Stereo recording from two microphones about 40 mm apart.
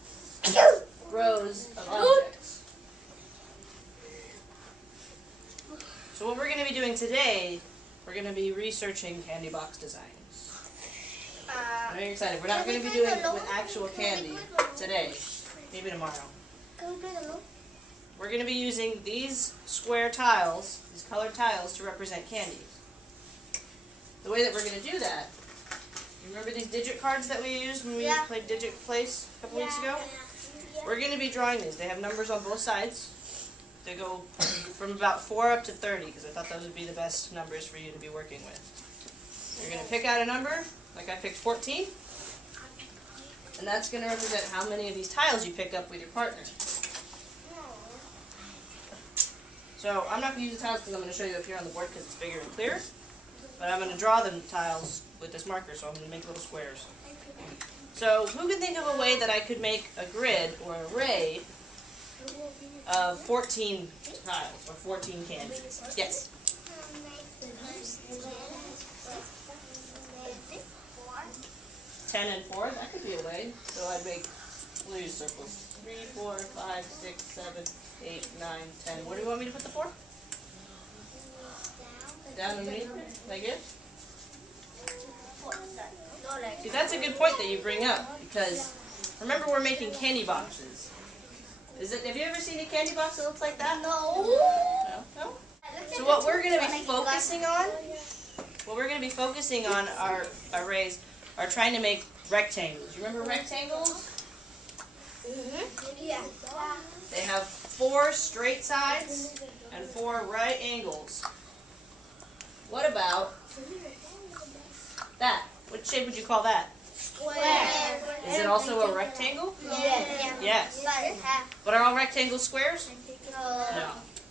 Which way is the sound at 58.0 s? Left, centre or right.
Centre.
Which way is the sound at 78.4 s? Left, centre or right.
Centre.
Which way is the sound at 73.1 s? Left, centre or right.
Left.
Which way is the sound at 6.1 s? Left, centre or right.
Centre.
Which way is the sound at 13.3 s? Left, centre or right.
Centre.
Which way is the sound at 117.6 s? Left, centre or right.
Centre.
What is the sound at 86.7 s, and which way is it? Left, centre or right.
Speech, centre.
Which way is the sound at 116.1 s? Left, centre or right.
Centre.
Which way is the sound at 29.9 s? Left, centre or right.
Centre.